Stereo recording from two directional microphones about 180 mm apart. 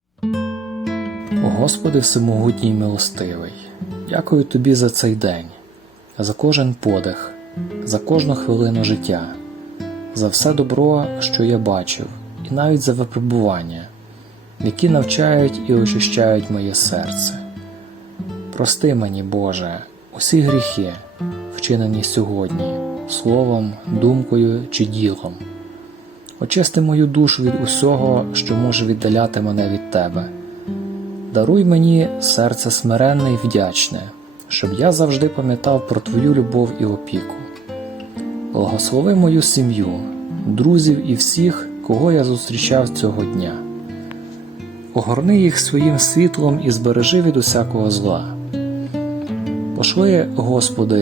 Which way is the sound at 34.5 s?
40° right (ahead or behind).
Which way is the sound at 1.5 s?
45° right (ahead or behind).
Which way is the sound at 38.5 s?
40° right (ahead or behind).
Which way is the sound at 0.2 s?
Centre (ahead or behind).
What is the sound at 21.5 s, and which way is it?
Speech, 40° right (ahead or behind).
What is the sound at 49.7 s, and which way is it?
Speech, 35° right (ahead or behind).